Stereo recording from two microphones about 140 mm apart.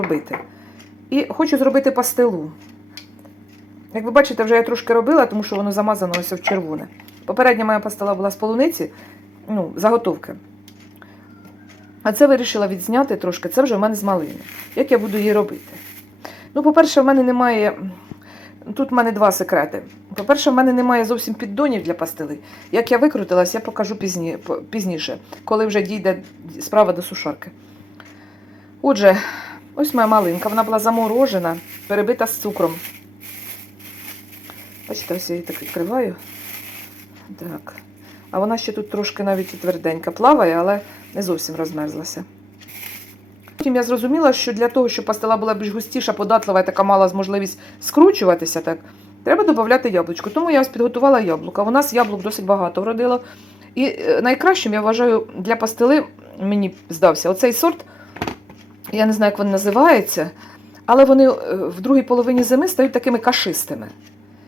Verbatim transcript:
робити. І хочу зробити пастилу. Як ви бачите, вже я трошки робила, тому що воно замазано ось в червоне. Попередня моя пастила була з полуниці, ну, заготовки. А це вирішила відзняти трошки, це вже в мене з малини. Як я буду її робити? Ну, по-перше, в мене немає... Тут в мене два секрети. По-перше, в мене немає зовсім піддонів для пастили. Як я викрутилась, я покажу пізні... пізніше, коли вже дійде справа до сушарки. Отже, ось моя малинка, вона була заморожена, перебита з цукром. Бачите, ось я її так відкриваю. Так. А вона ще тут трошки навіть і тверденька плаває, але не зовсім розмерзлася. Потім я зрозуміла, що для того, щоб пастила була більш густіша, податлива і така мала можливість скручуватися, так, треба додати яблучко. Тому я ось підготувала яблука. У нас яблук досить багато вродило. І найкращим, я вважаю, для пастили, мені здався, оцей сорт, я не знаю, як він називається, але вони в другій половині зими стають такими кашистими.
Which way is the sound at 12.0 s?
10° right (ahead or behind).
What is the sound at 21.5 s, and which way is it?
Speech, centre (ahead or behind).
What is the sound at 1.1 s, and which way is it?
A woman's voice, 15° right (ahead or behind).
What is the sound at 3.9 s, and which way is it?
Speech, 15° right (ahead or behind).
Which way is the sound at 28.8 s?
5° right (ahead or behind).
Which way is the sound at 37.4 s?
20° right (ahead or behind).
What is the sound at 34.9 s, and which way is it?
Speech, 20° right (ahead or behind).